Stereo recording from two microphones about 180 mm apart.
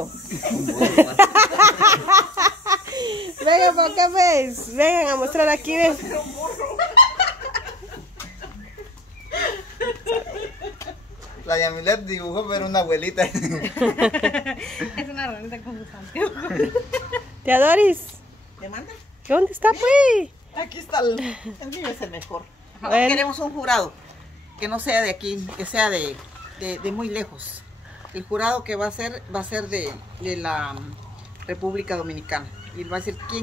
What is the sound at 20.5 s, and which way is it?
A woman's voice, 25° left (ahead or behind).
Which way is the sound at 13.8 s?
10° left (ahead or behind).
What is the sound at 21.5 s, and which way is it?
Speech, 15° left (ahead or behind).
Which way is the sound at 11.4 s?
15° left (ahead or behind).